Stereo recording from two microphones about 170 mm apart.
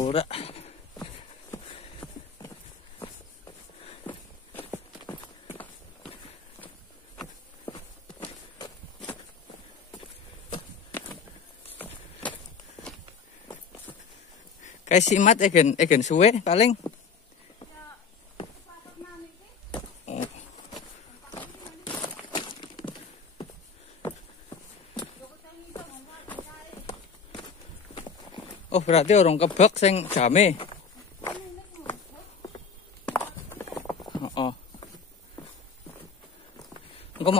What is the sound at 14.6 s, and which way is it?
Speech, 45° left (ahead or behind).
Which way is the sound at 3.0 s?
30° left (ahead or behind).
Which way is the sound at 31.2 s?
25° left (ahead or behind).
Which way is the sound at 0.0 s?
35° left (ahead or behind).